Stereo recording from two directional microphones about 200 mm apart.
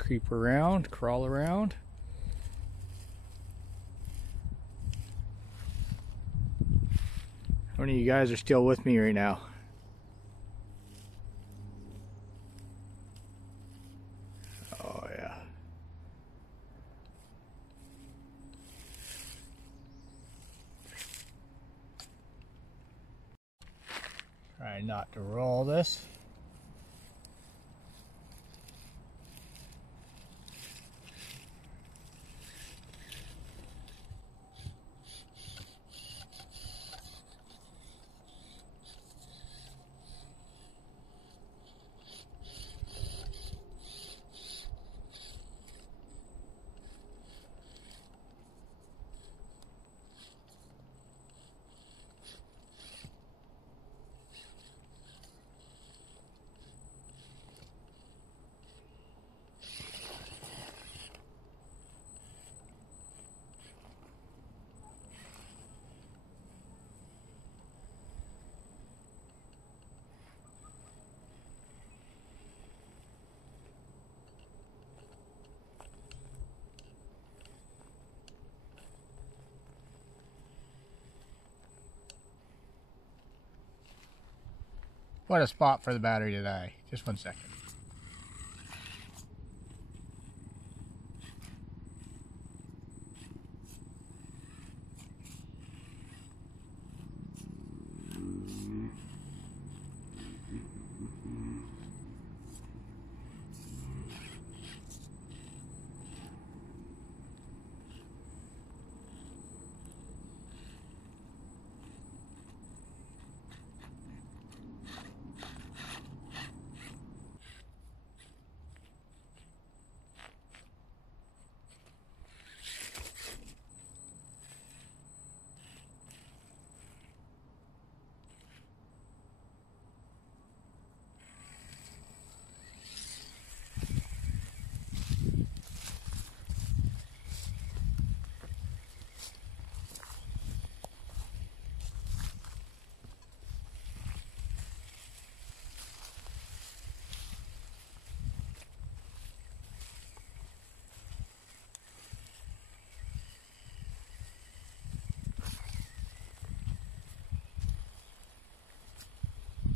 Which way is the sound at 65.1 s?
10° right (ahead or behind).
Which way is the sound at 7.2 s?
Centre (ahead or behind).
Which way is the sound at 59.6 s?
15° right (ahead or behind).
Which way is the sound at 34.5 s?
30° right (ahead or behind).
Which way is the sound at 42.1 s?
30° right (ahead or behind).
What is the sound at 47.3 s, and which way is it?
Rub, 20° right (ahead or behind).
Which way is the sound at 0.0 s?
Centre (ahead or behind).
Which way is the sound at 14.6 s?
5° right (ahead or behind).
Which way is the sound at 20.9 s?
Centre (ahead or behind).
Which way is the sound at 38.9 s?
30° right (ahead or behind).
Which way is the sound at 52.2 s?
20° right (ahead or behind).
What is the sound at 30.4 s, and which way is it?
Boat, 10° right (ahead or behind).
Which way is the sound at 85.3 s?
Centre (ahead or behind).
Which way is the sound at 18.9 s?
10° right (ahead or behind).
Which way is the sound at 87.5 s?
25° left (ahead or behind).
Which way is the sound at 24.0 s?
10° right (ahead or behind).